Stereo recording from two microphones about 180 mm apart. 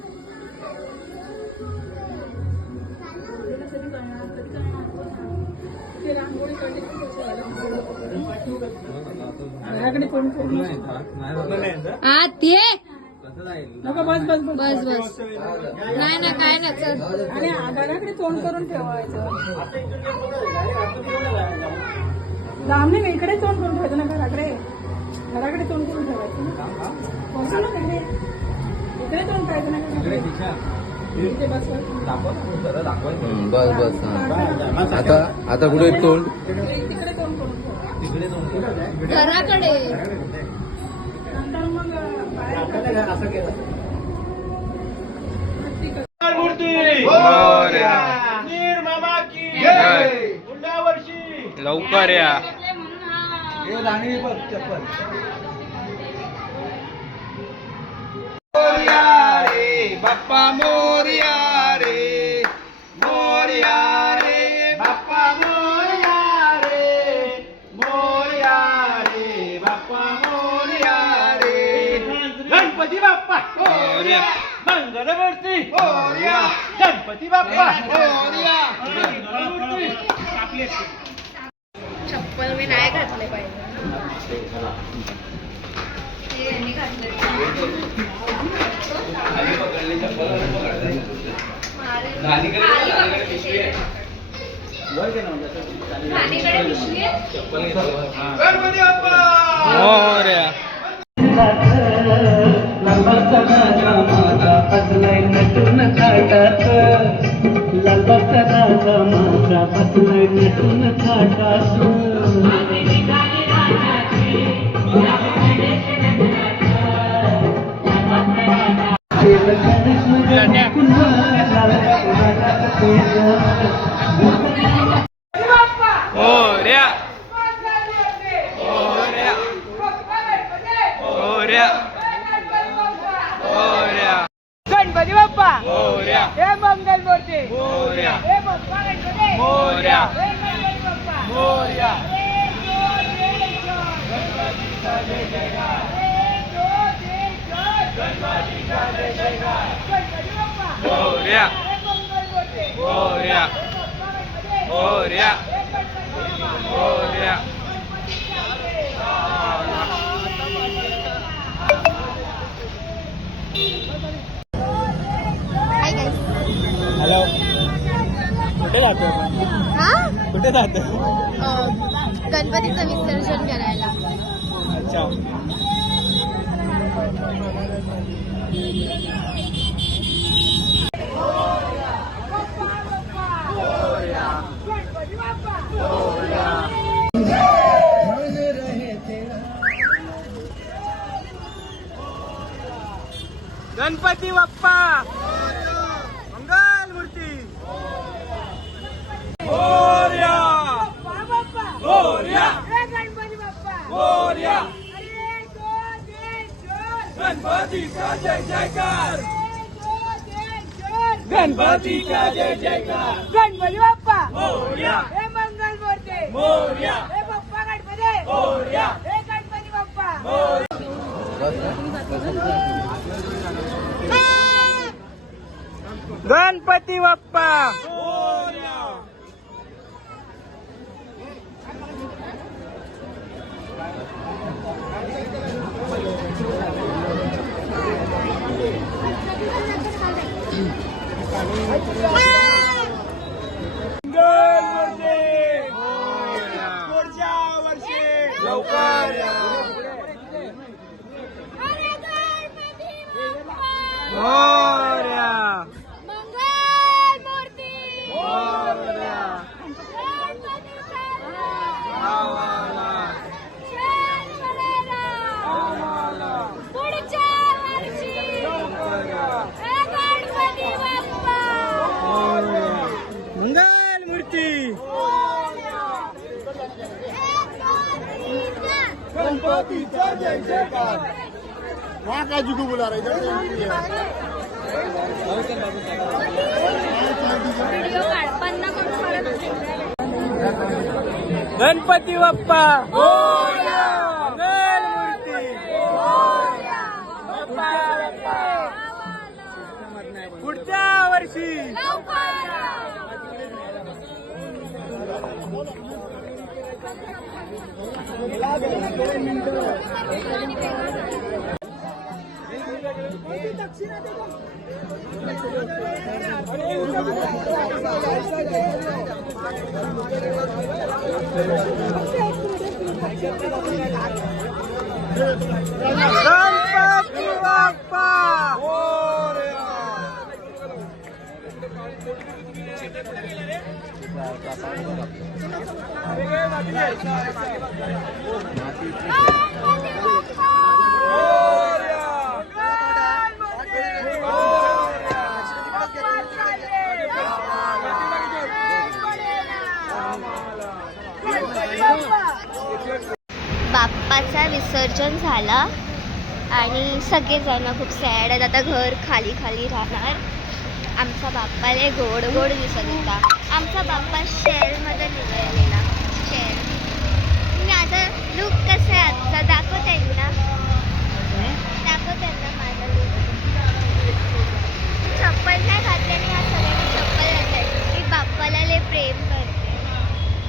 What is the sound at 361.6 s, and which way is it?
A woman's voice, 25° right (ahead or behind).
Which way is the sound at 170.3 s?
40° left (ahead or behind).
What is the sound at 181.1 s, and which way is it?
Chatter, centre (ahead or behind).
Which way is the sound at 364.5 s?
10° right (ahead or behind).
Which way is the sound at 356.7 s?
20° right (ahead or behind).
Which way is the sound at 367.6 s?
25° right (ahead or behind).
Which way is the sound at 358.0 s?
20° right (ahead or behind).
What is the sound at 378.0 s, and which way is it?
Speech, 20° right (ahead or behind).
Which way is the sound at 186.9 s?
Centre (ahead or behind).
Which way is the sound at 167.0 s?
35° left (ahead or behind).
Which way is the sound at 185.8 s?
Centre (ahead or behind).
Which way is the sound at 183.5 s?
Centre (ahead or behind).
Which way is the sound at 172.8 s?
Centre (ahead or behind).